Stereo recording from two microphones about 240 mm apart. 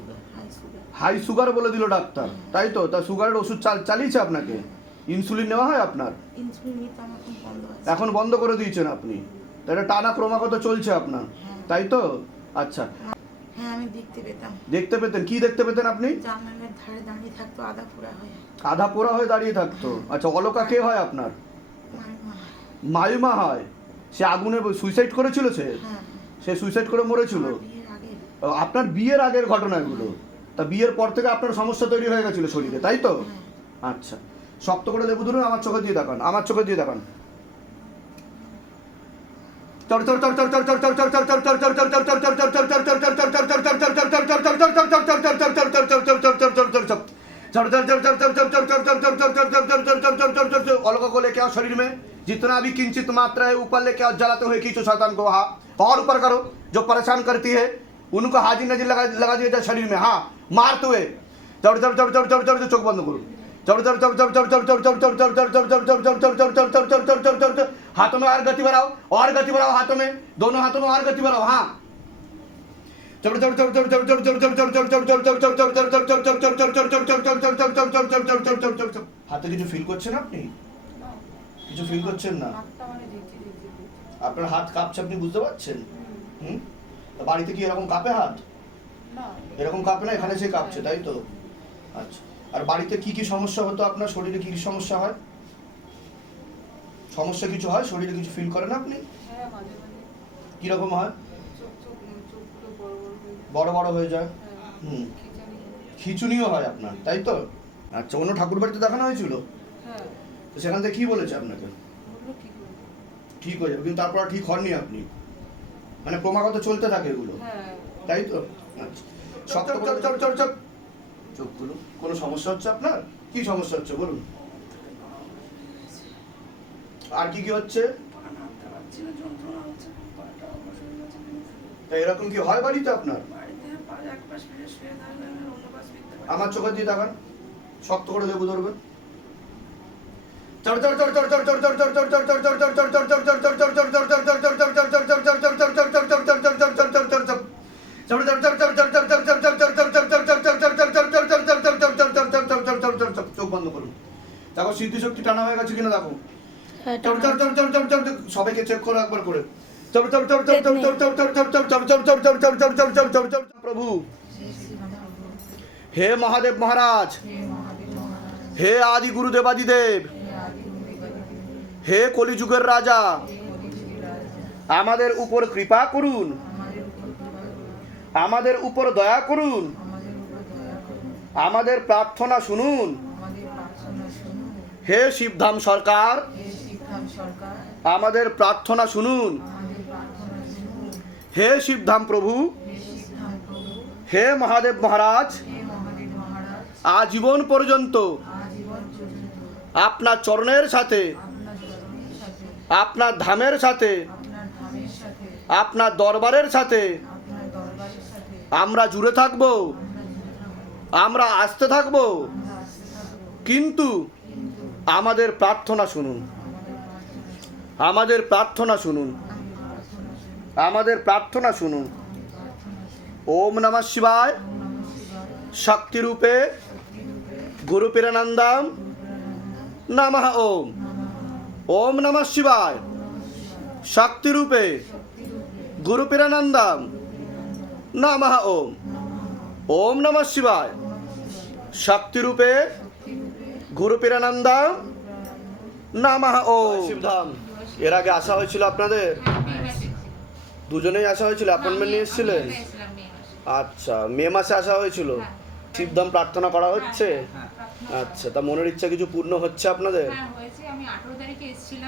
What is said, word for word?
High sugar বলে দিল doctor, তাই তো? তা সুগারের ওষুধ চালিয়েছে আপনাকে? ইনসুলিন নেওয়া হয় আপনার? এখন বন্ধ করে দিয়েছেন আপনি? এটা টানা ক্রমাগত চলছে আপনার, তাই তো? আচ্ছা, হ্যাঁ আমি দেখতে পেতাম। দেখতে পেতেন? কি দেখতে পেতেন আপনি? জানালার ধারে দাঁড়িয়ে থাকতো, আধা পোড়া হয়ে। আধা পোড়া হয়ে দাঁড়িয়ে থাকতো? আচ্ছা, অলকা কে হয় আপনার? মায়ুমা হয়। সে আগুনে সুইসাইড করেছিল? সে সে সুইসাইড করে মরেছিল? আপনার বিয়ের আগের ঘটনা এগুলো? তা বিয়ের পর থেকে আপনার সমস্যা তৈরি হয়ে গেছিল শরীরে, তাই তো? আচ্ছা, শক্ত করে লেবু ধরুন, আমার চোখে দিয়ে দেখান, আমার চোখে দিয়ে দেখান। अलग को लेके आओ शरीर में, जितना भी किंचित मात्रा है ऊपर लेके आओ, जलाते हुए खींचो शैतान को। हाँ, और ऊपर करो, जो परेशान करती है उनको हाजिर नजीर लगा लगा दिया जाए शरीर में। हाँ, मारते हुए चढ़ चढ़ चढ़ चढ़ चढ़ चढ़ चौक बंद करो। हाथों में और गति बढ़ाओ, और गति बढ़ाओ हाथों में, दोनों हाथों में और गति बढ़ाओ। हाँ, হাতে কিছু ফিল করছেন আপনি? কিছু ফিল করছেন না? আপনার হাত কাঁপছে, আপনি বুঝতে পারছেন? হুম, বাড়িতে কি এরকম কাঁপে হাত? এরকম কাঁপে না, এখানে সে কাঁপছে, তাই তো? আচ্ছা, আর বাড়িতে কি কি সমস্যা হতো আপনার? শরীরে কি কি সমস্যা হয়? সমস্যা কিছু হয় শরীরে? কিছু ফিল করেন আপনি? কিরকম হয়? বড় বড় হয়ে যায়। হুম, খিচুনিও হয় আপনার, তাই তো? আচ্ছা, অন্য ঠাকুর বাড়িতে দেখানো হয়েছিল? তো সেখান থেকে কি বলেছে আপনাকে? ঠিক হয়ে যাবে, কিন্তু তারপর ঠিক হননি আপনি? মানে ক্রমাগত চলতে থাকে এগুলো, তাই তো? আচ্ছা, শক্ত চল চল চল চল চোখগুলো। কোনো সমস্যা হচ্ছে আপনার? কি সমস্যা হচ্ছে বলুন? আর কি কি হচ্ছে? এরকম কি হয় বাড়িতে আপনার? আমার চোখে দিয়ে তাকান, শক্ত করে লেবু ধরবেন। চোখ বন্ধ করুন, দেখো স্মৃতি শক্তি টানা হয়ে গেছে কিনা দেখো। সবাইকে চেক করো একবার করে। প্রভু হে মহাদেব মহারাজ, হে আদি গুরুদেবাদিদেব, হে কলিযুগের রাজা, আমাদের উপর কৃপা করুন, আমাদের উপর দয়া করুন, আমাদের প্রার্থনা শুনুন। হে শিবধাম সরকার, আমাদের প্রার্থনা শুনুন। হে শিবধাম প্রভু, হে মহাদেব মহারাজ, আজীবন পর্যন্ত আপনার চরণের সাথে, আপনার ধামের সাথে, আপনার দরবারের সাথে আমরা জুড়ে থাকব, আমরা আসতে থাকব, কিন্তু আমাদের প্রার্থনা শুনুন, আমাদের প্রার্থনা শুনুন, আমাদের প্রার্থনা শুনুন। ওম নমঃ শিবায়। শক্তি রূপে গুরু পীরানন্দম নমঃ ওম। ওম নমঃ শিবায়। শক্তি রূপে গুরু পীরানন্দম নমঃ ওম। ওম নমঃ শিবায়। শক্তি রূপে গুরু পীরানন্দম নমঃ ওম। শিবধাম এর আগে আসা হয়েছিল আপনাদের? দুজনেই আসা হয়েছিল? অ্যাপয়েন্টমেন্ট নিয়ে এসেছিলেন? আচ্ছা, মে মাসে আসা হয়েছিল। শিবধাম প্রার্থনা করা হচ্ছে? আচ্ছা, তা মনের ইচ্ছা কিছু পূর্ণ হচ্ছে আপনাদের?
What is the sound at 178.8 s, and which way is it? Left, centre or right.
A man's voice, centre.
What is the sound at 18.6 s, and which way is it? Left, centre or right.
A man's voice, centre.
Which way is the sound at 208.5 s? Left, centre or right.
Centre.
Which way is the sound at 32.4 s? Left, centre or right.
Centre.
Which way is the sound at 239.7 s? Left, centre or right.
Left.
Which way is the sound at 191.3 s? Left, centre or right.
Centre.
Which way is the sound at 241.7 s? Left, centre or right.
Centre.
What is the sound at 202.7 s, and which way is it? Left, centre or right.
Speech, centre.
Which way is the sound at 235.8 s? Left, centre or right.
Centre.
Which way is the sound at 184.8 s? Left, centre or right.
Centre.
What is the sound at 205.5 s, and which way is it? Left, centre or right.
Speech, centre.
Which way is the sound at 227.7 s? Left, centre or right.
Centre.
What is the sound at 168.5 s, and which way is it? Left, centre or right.
A man's voice, centre.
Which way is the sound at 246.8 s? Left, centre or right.
Left.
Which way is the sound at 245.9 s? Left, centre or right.
Centre.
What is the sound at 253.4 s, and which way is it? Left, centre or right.
A man's voice, left.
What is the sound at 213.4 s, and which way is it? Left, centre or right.
Speech, centre.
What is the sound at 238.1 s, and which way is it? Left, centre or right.
A man's voice, centre.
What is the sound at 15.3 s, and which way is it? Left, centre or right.
A man's voice, centre.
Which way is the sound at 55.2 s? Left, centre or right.
Centre.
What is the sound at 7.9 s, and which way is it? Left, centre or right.
A man's voice, centre.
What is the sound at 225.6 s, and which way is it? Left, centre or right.
A man's voice, centre.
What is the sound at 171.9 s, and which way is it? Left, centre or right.
A man's voice, centre.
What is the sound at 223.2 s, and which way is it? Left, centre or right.
A man's voice, centre.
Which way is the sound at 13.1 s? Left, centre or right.
Centre.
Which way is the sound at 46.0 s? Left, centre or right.
Centre.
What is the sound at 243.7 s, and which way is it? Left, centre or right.
Speech, centre.